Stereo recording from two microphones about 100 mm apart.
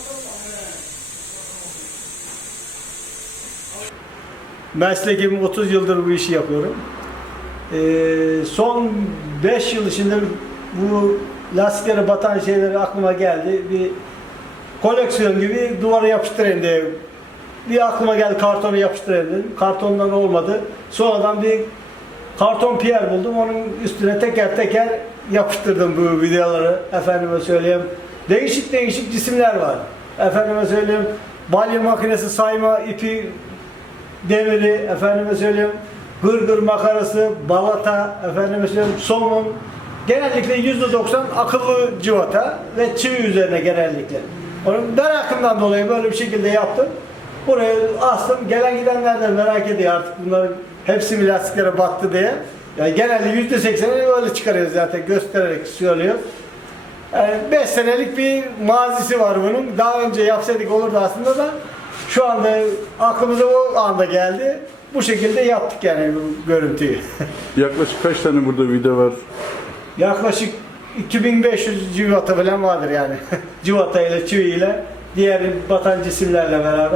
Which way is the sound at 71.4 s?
15° right (ahead or behind).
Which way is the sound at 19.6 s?
10° right (ahead or behind).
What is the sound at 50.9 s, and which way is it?
Speech, 15° right (ahead or behind).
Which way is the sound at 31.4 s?
15° right (ahead or behind).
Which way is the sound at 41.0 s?
15° right (ahead or behind).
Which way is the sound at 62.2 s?
10° right (ahead or behind).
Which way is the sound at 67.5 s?
20° left (ahead or behind).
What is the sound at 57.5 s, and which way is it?
Speech, 10° right (ahead or behind).